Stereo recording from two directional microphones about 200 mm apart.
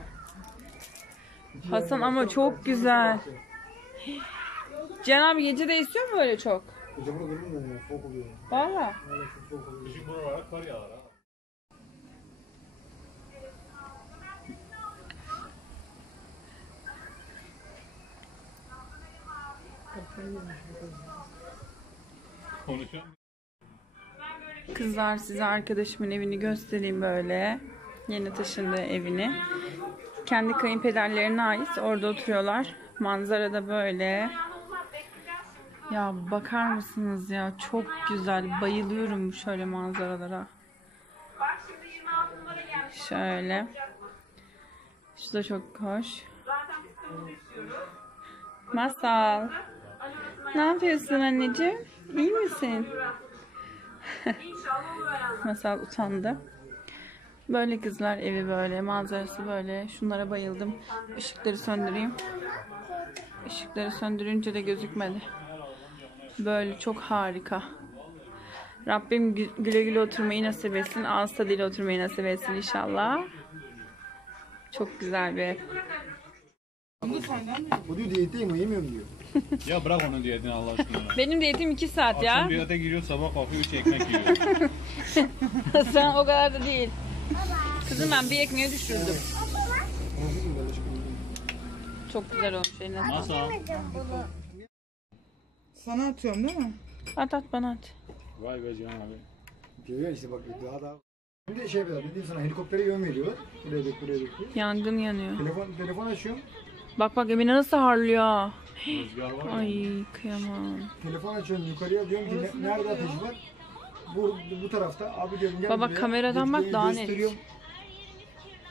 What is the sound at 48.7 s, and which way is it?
Speech, centre (ahead or behind).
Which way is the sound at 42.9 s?
Centre (ahead or behind).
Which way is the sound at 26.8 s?
15° right (ahead or behind).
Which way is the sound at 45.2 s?
10° right (ahead or behind).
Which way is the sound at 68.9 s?
5° right (ahead or behind).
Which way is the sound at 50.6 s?
5° right (ahead or behind).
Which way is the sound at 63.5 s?
5° right (ahead or behind).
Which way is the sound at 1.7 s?
Centre (ahead or behind).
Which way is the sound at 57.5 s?
10° right (ahead or behind).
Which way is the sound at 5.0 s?
10° left (ahead or behind).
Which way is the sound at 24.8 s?
15° right (ahead or behind).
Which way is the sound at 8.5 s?
15° left (ahead or behind).